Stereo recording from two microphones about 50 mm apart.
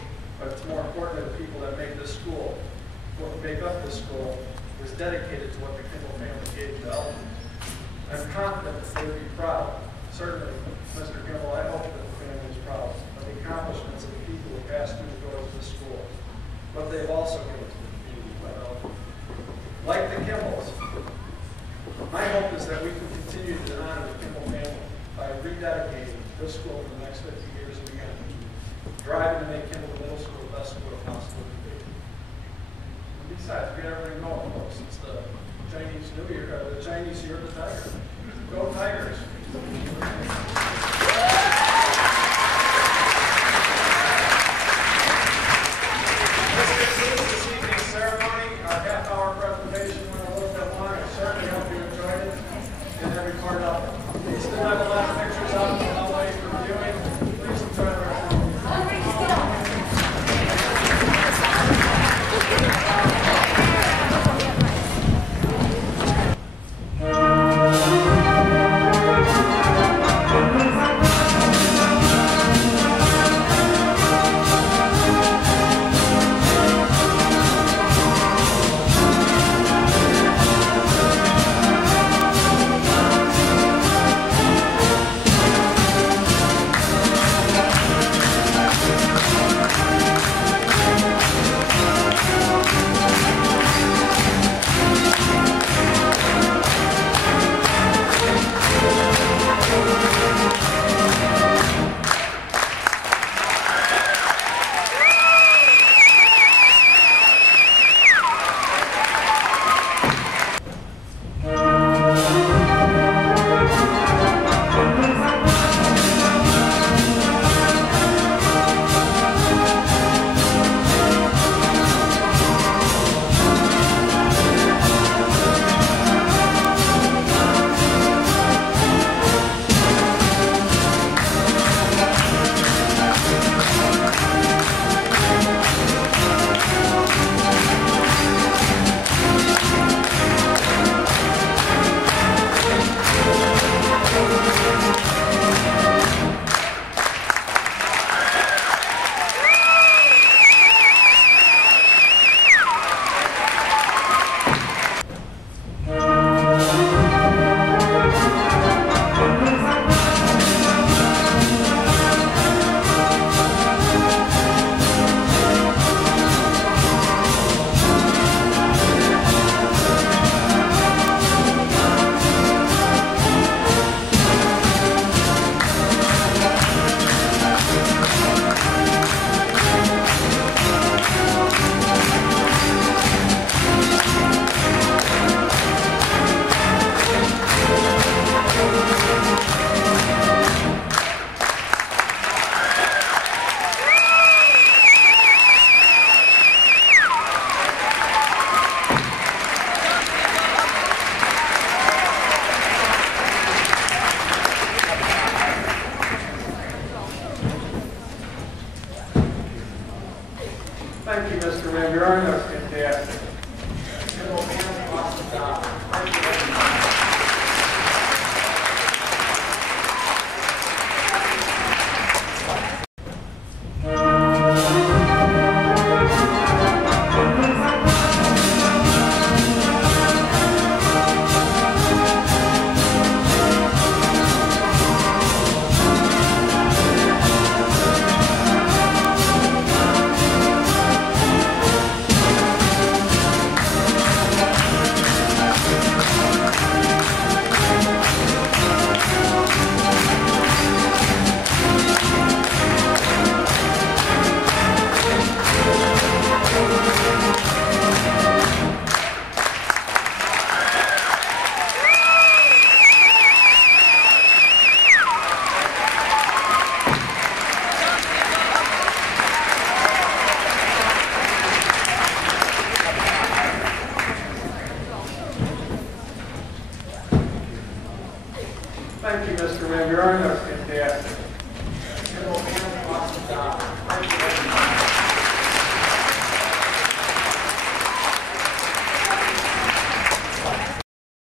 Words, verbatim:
But it's more important to the people that make this school, what make up this school, was dedicated to what the Kimball family gave to Elton. I'm confident that they would be proud. Certainly, Mister Kimball, I hope that the family is proud of the accomplishments of the people who passed through the doors of this school, but they've also given to the community by Elton. Like the Kimball's, my hope is that we can continue to honor the Kimball family by rededicating this school for the next fifty years and beyond, driving to make Kimball Middle School the best school possible to be. And besides, we got everything going, folks. It's the Chinese New Year, uh, the Chinese Year of the Tiger. Go Tigers! This concludes this evening's ceremony. Our half-hour presentation went a little bit long. I certainly hope you enjoyed it and every part of it. We still have a lot of pictures out in the hallway for viewing. Please enjoy the rest of Thank you, Mister Van Buren. That was fantastic. Kimball family, awesome job. Thank you very much. Thank you, Mister Van Buren. That was fantastic. Kimball family, awesome job. Thank you very much.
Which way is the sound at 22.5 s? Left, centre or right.
Centre.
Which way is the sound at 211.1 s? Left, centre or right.
Centre.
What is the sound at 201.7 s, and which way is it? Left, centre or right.
Applause, centre.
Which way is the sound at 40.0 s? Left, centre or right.
Centre.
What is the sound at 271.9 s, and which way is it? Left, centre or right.
Applause, centre.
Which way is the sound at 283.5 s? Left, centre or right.
Centre.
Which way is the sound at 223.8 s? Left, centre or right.
Centre.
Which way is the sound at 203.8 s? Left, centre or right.
Centre.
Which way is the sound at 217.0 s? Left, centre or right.
Centre.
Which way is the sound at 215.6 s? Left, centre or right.
Centre.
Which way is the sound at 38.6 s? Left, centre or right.
Centre.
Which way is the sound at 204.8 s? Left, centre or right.
Right.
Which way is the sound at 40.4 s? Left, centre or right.
Centre.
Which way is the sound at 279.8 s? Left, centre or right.
Centre.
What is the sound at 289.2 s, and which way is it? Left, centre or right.
Applause, centre.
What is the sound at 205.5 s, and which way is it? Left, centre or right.
Applause, centre.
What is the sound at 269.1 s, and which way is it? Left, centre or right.
Applause, centre.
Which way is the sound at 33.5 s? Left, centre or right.
Centre.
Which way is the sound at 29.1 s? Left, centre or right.
Centre.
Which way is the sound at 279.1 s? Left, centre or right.
Centre.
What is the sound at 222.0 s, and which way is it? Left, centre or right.
Applause, centre.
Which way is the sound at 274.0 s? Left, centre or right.
Centre.